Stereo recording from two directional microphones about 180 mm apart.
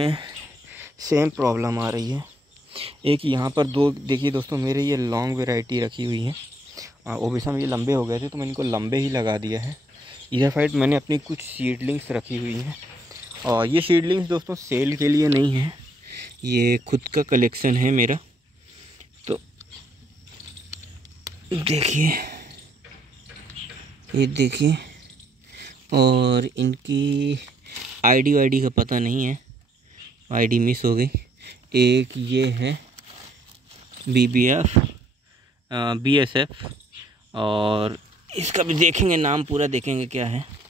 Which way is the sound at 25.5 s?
65° right (ahead or behind).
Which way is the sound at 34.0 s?
60° right (ahead or behind).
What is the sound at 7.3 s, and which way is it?
Speech, 15° right (ahead or behind).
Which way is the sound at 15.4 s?
25° right (ahead or behind).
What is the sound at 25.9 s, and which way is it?
Speech, 70° right (ahead or behind).